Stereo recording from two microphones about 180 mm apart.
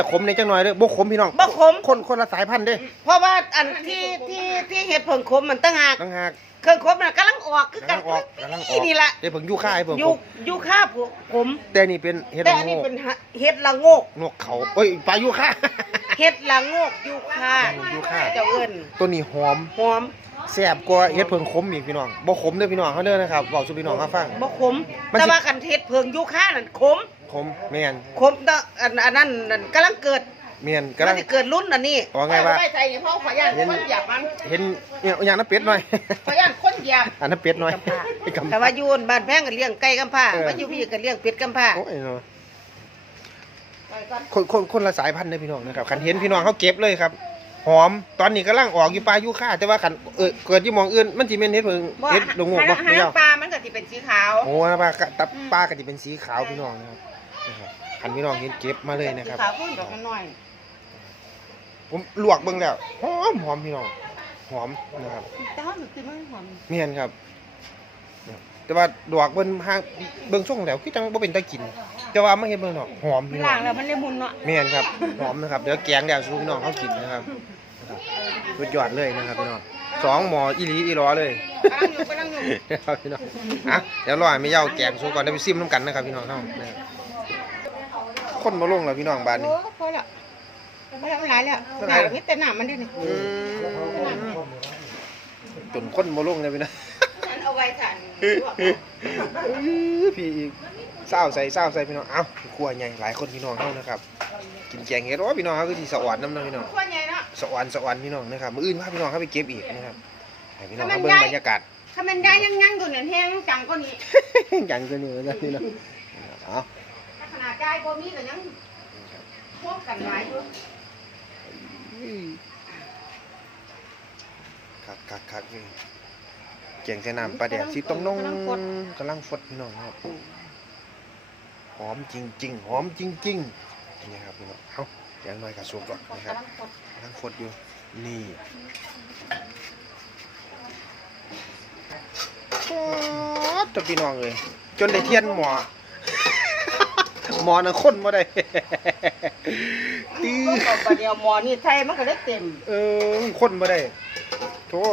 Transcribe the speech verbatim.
ขมในจังหน่อยเด้อบ่ขมพี่น้องบ่ขมคนคนละสายพันธุ์เด้เพราะว่าอันที่ที่ที่เห็ดเพิ่งขมมันตั้งหากตั้งหากเครื่องขมน่ะกำลังออกคือกันนี่ล่ะเดี๋ยวเพิ่งยูค่าให้เพิ่งยูยูค่าขมแต่นี่เป็นเห็ดละโงกแต่นี่เป็นเห็ดละโงกงกเขาเอ้ยปลายูค่าเห็ดละโงกยูค่ายูค่าเจ้าเอิ้นตัวนี้หอมหอมแซ่บกว่าเห็ดเพิ่งขมอีกพี่น้องบ่ขมเด้อพี่น้องเขาเด้อนะครับบอกสู่พี่น้องเขาฟังบ่ขมแต่ว่าคันเห็ดเพิ่งยูค่านั่นขมขมแม่นขมอันอันนั้นกำลังเกิดเมียนกำลังจะเกิดรุ่นอันนี้ว่าไงว่าใส่เพราะขยันคนหยาบมันเห็นเนี่ยอย่างน้ำเป็ดหน่อยขยันคนหยาบอันน้ำเป็ดหน่อยแต่ว่ายูนบ้านแพงกันเลี้ยงไก่กำผ้าว่ายูพี่กันเลี้ยงเป็ดกำผ้าคนคนคนละสายพันธุ์เลยพี่น้องนะครับขันเห็นพี่น้องเขาเก็บเลยครับหอมตอนนี้กำลังออกอยู่ปลายูค่าแต่ว่าขันเออเกิดที่มองอื่นมันจีเป็นเห็ดเพิ่งเห็ดลงงกเนาะปลามันก็จะเป็นสีขาวโอ้ปลาตับปลาก็จะเป็นสีขาวพี่น้องนะครับขันพี่น้องเห็นเก็บมาเลยนะครับขาวพุ่งดอกน้อยผมลวกเบิ่งแล้วหอมหอมพี่น้องหอมนะครับแต่หอมคือมันหอมเมียนครับแต่ว่าดอกเบิ่งห่างเบิ่งช่วงแล้วคือจังบ่เป็นตะกินแต่ว่าไม่เห็นเบิ่งดอกหอมพี่น้องล้างแล้วมันเลยมุนเนาะเมียนครับหอมนะครับเดี๋ยวแกงแล้วสู้พี่น้องเขากินนะครับสุดยอดเลยนะครับพี่น้องสองหมออีหลีอีหลอเลยกำลังอยู่กำลังอยู่ครับพี่น้องอ่ะเดี๋ยวรอให้ไม่เย้าแกงสู้ก่อนได้ไปซิมน้ำกันนะครับพี่น้องเฮาคนมาลงแล้วพี่น้องบ้านนี้พอแล้วไม่ทำอะไรแล้วหนาพิษแต่หนามันได้เนี่ยจนคนมาลงเลยพี่น้องเอาไว้สั่นพี่เศร้าใส่เศร้าใส่พี่น้องเอ้าครัวใหญ่หลายคนพี่น้องเท่านะครับกินแกงเห็ดว่าพี่น้องเขาคือที่สวรรค์น้ำนะพี่น้องครัวใหญ่เนาะสวรรค์สวรรค์พี่น้องนะครับมื้ออื่นพาพี่น้องเขาไปเก็บอีกนะครับให้พี่น้องเขาเบิ่งบรรยากาศถ้ามันได้ยังยังอยู่เนี่ยแห้งจังก็นี้จังก็นี้นะพี่น้องเอาขนาดใจโบมีแต่ยังพวกกันไว้คักคักคักนี่เกียงใส่น้ำปลาแดดสีต้องน้องกำลังฟดพี่น้องครับหอมจริงๆหอมจริงๆนี่ครับพี่น้องเอาอย่างน้อยกับซุปก่อนนะครับกำลังฟดอยู่นี่ตัวพี่น้องเลยจนได้เทียนหมอหมอน่ะคนมาได้ตีก็เดียวหมอนี่ใช่มันก็ได้เต็มเออคนมาได้โธ่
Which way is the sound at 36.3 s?
35° right (ahead or behind).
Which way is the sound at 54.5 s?
15° right (ahead or behind).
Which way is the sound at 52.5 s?
10° left (ahead or behind).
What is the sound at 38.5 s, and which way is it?
A woman's voice, 5° left (ahead or behind).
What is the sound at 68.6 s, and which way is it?
Speech, 10° right (ahead or behind).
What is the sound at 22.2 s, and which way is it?
A man's voice, 5° right (ahead or behind).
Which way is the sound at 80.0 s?
5° left (ahead or behind).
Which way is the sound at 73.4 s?
10° left (ahead or behind).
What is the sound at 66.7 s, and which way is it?
Speech, 5° right (ahead or behind).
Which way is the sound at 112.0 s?
50° left (ahead or behind).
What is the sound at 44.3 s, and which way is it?
Speech, 15° right (ahead or behind).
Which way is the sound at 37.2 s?
10° right (ahead or behind).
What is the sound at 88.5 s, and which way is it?
Speech, centre (ahead or behind).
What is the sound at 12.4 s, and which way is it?
A woman's voice, 5° left (ahead or behind).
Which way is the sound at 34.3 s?
10° right (ahead or behind).